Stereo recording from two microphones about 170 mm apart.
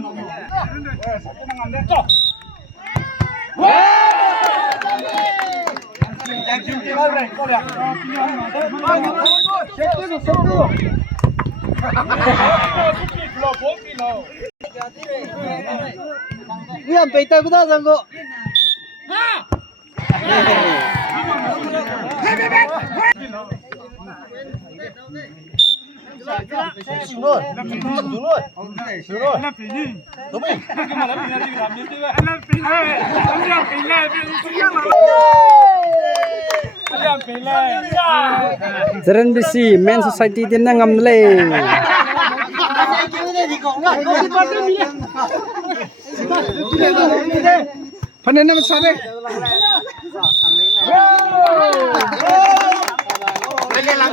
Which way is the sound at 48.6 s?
65° right (ahead or behind).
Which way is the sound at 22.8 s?
60° left (ahead or behind).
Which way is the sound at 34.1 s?
60° right (ahead or behind).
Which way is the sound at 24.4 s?
90° right.